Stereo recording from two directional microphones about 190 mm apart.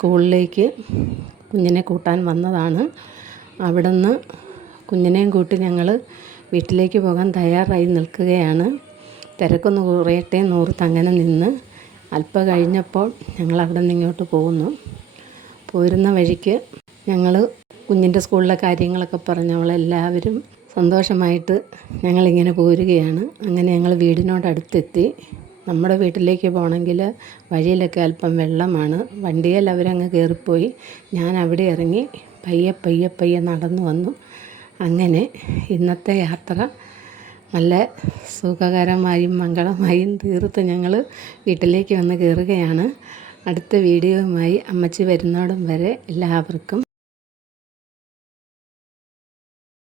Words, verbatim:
സ്കൂളിലേക്ക് കുഞ്ഞിനെ കൂട്ടാൻ വന്നതാണ്. അവിടുന്ന് കുഞ്ഞിനെയും കൂട്ടി ഞങ്ങൾ വീട്ടിലേക്ക് പോകാൻ തയ്യാറായി നിൽക്കുകയാണ്. തിരക്കൊന്ന് കുറയട്ടെ എന്നോർത്ത് അങ്ങനെ നിന്ന് അല്പം കഴിഞ്ഞപ്പോൾ ഞങ്ങൾ അവിടെ നിന്ന് ഇങ്ങോട്ട് പോകുന്നു. പോരുന്ന വഴിക്ക് ഞങ്ങൾ കുഞ്ഞിൻ്റെ സ്കൂളിലെ കാര്യങ്ങളൊക്കെ പറഞ്ഞ് അവളെല്ലാവരും സന്തോഷമായിട്ട് ഞങ്ങളിങ്ങനെ പോരുകയാണ്. അങ്ങനെ ഞങ്ങൾ വീടിനോടടുത്തെത്തി. നമ്മുടെ വീട്ടിലേക്ക് പോകണമെങ്കിൽ വഴിയിലൊക്കെ അല്പം വെള്ളമാണ്. വണ്ടിയിൽ അവരങ്ങ് കയറിപ്പോയി. ഞാൻ അവിടെ ഇറങ്ങി പയ്യെ പയ്യെ പയ്യെ നടന്നു വന്നു. അങ്ങനെ ഇന്നത്തെ യാത്ര നല്ല സുഖകരമായും മംഗളമായും തീർത്ത് ഞങ്ങൾ വീട്ടിലേക്ക് വന്ന് കയറുകയാണ്. അടുത്ത വീഡിയോയുമായി അമ്മച്ചി വരുന്നോടം വരെ എല്ലാവർക്കും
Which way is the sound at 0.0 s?
40° right (ahead or behind).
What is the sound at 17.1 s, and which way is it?
A woman's voice, 40° right (ahead or behind).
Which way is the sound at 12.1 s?
45° right (ahead or behind).